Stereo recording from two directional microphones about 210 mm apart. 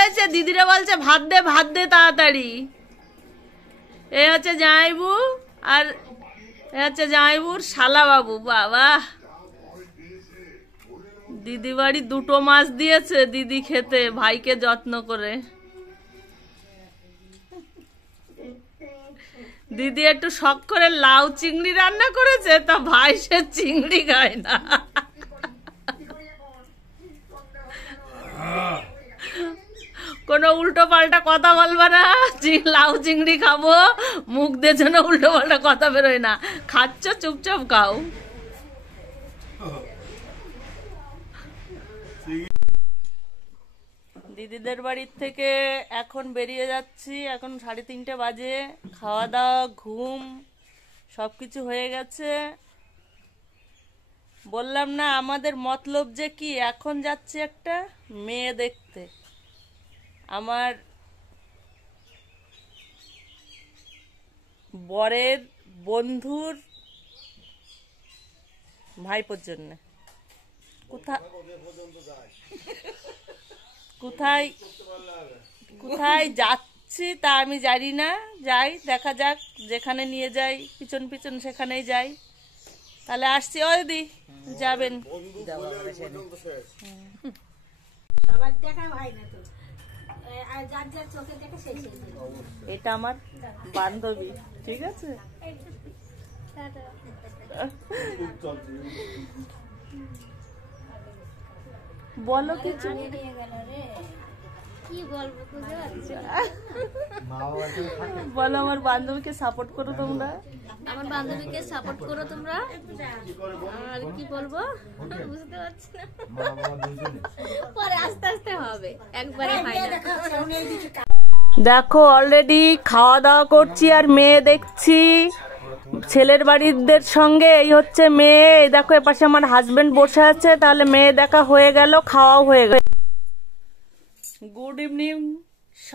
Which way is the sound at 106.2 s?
15° right (ahead or behind).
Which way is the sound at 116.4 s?
15° right (ahead or behind).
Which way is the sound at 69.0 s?
10° right (ahead or behind).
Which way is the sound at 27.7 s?
Centre (ahead or behind).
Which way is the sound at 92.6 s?
15° right (ahead or behind).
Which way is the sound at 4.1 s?
Centre (ahead or behind).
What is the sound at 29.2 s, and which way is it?
Speech, centre (ahead or behind).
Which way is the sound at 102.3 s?
15° right (ahead or behind).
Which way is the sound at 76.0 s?
5° right (ahead or behind).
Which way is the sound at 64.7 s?
10° right (ahead or behind).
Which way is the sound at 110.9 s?
Centre (ahead or behind).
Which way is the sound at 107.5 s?
15° right (ahead or behind).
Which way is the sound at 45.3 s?
5° left (ahead or behind).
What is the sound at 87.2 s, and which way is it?
Speech, 20° right (ahead or behind).